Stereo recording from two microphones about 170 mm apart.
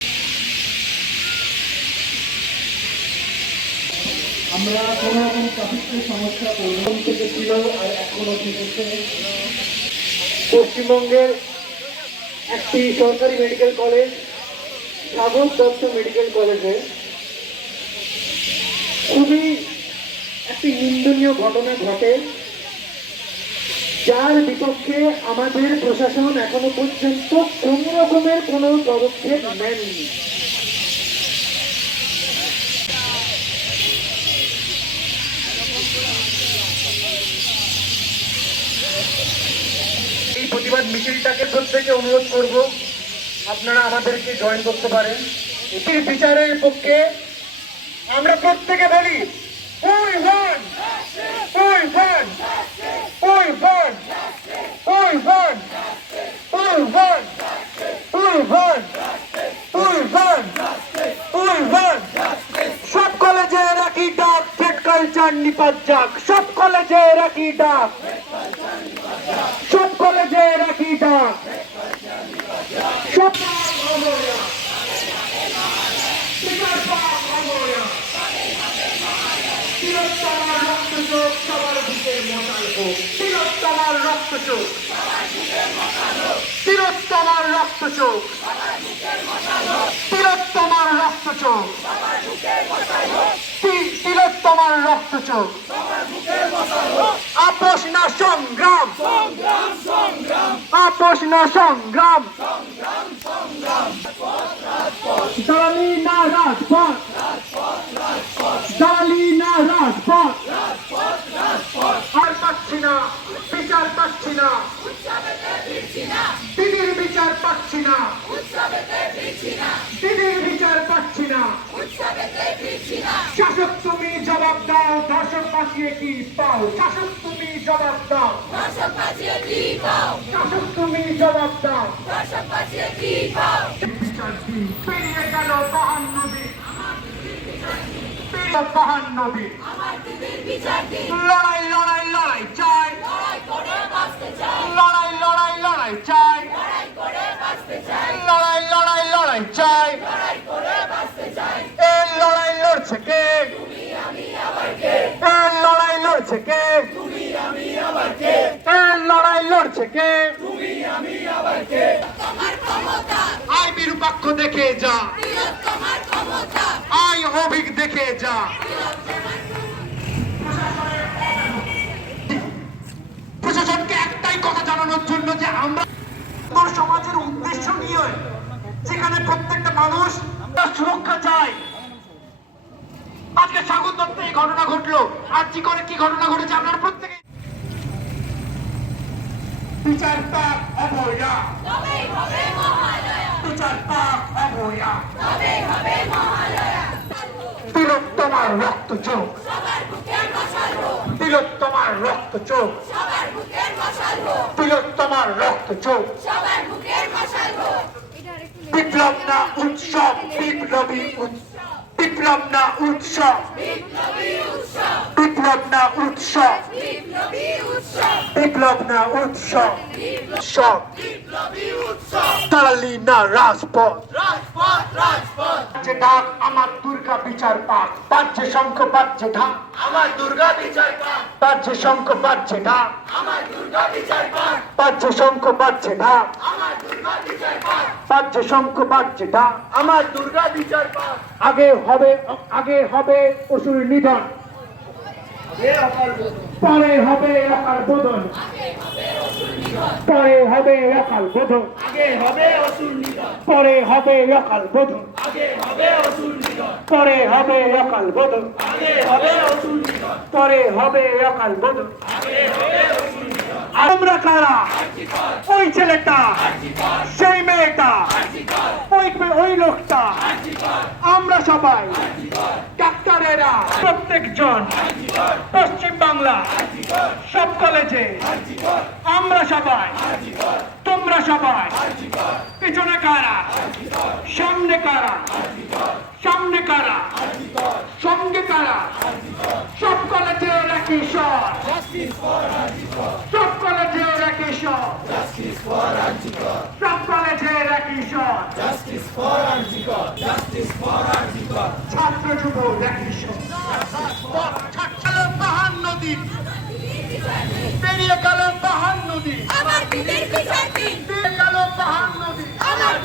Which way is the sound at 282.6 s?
40° right (ahead or behind).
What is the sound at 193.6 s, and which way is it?
Speech, 35° left (ahead or behind).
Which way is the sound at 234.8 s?
20° left (ahead or behind).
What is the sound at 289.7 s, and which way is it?
Speech, 30° right (ahead or behind).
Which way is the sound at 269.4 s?
15° right (ahead or behind).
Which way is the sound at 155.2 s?
15° left (ahead or behind).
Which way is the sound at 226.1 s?
Centre (ahead or behind).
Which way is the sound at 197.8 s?
25° left (ahead or behind).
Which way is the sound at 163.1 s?
5° right (ahead or behind).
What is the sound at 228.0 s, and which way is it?
Speech, 30° left (ahead or behind).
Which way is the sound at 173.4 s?
Centre (ahead or behind).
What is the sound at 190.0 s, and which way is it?
Speech, 45° left (ahead or behind).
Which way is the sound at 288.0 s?
30° right (ahead or behind).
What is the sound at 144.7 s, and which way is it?
Music, 30° left (ahead or behind).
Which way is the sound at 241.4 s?
5° left (ahead or behind).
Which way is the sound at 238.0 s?
15° left (ahead or behind).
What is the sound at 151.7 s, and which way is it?
Music, 20° left (ahead or behind).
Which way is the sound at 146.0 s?
30° left (ahead or behind).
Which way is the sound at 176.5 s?
20° right (ahead or behind).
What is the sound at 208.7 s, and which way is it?
Speech, 20° left (ahead or behind).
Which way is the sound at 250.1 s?
60° right (ahead or behind).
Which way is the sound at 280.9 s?
35° right (ahead or behind).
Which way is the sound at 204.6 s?
25° left (ahead or behind).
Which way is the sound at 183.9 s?
30° left (ahead or behind).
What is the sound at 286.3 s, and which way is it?
A man's voice, 40° right (ahead or behind).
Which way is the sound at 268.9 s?
15° right (ahead or behind).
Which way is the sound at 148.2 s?
30° left (ahead or behind).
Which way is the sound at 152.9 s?
20° left (ahead or behind).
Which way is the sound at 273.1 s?
35° right (ahead or behind).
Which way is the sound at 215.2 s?
20° left (ahead or behind).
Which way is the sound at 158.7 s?
10° left (ahead or behind).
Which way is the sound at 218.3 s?
15° left (ahead or behind).